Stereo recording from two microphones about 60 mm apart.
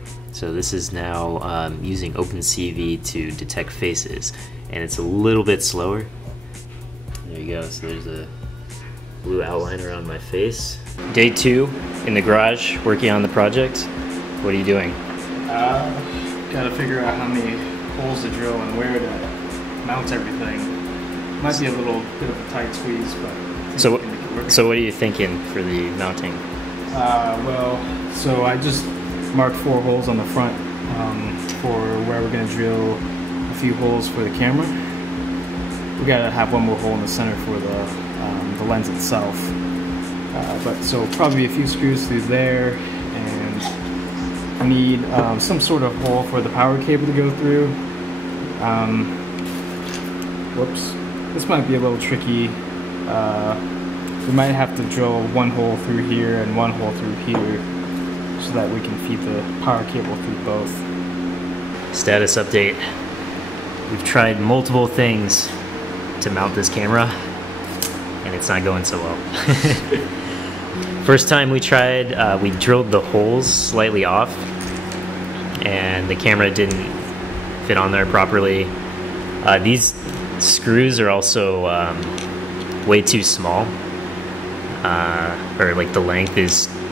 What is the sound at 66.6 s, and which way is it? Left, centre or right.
Speech, centre.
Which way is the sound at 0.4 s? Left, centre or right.
Centre.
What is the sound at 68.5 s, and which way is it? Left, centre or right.
Speech, centre.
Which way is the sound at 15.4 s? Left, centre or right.
Centre.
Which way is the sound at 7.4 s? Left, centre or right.
Centre.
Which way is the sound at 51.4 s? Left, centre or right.
Right.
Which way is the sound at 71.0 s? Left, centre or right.
Centre.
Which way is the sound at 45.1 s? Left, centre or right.
Right.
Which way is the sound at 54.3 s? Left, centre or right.
Right.